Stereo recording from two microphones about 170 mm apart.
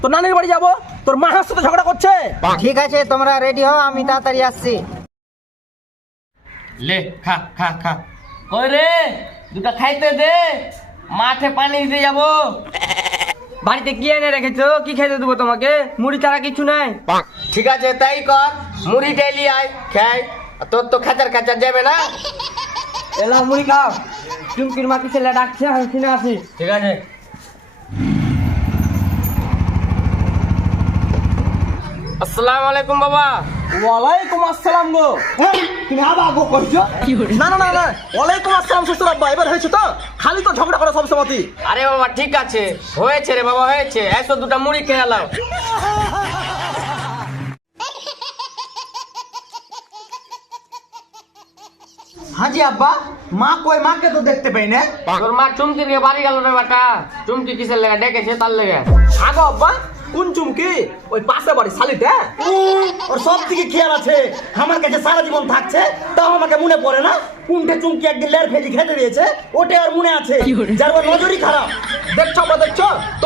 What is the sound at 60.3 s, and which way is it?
A man's voice, 25° left (ahead or behind).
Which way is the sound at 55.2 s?
25° left (ahead or behind).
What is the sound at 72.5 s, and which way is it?
Speech, centre (ahead or behind).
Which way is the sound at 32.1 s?
Centre (ahead or behind).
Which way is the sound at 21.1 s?
35° left (ahead or behind).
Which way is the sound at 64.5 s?
25° left (ahead or behind).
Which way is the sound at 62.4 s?
Centre (ahead or behind).